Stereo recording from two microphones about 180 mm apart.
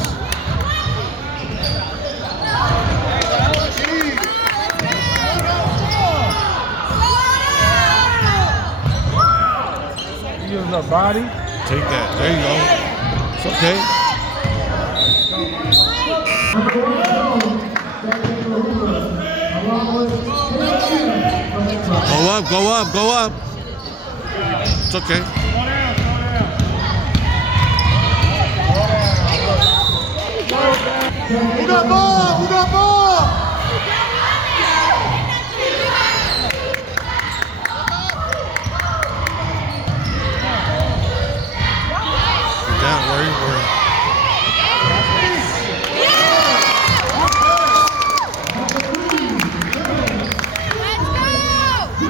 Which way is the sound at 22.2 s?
10° left (ahead or behind).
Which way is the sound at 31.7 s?
40° left (ahead or behind).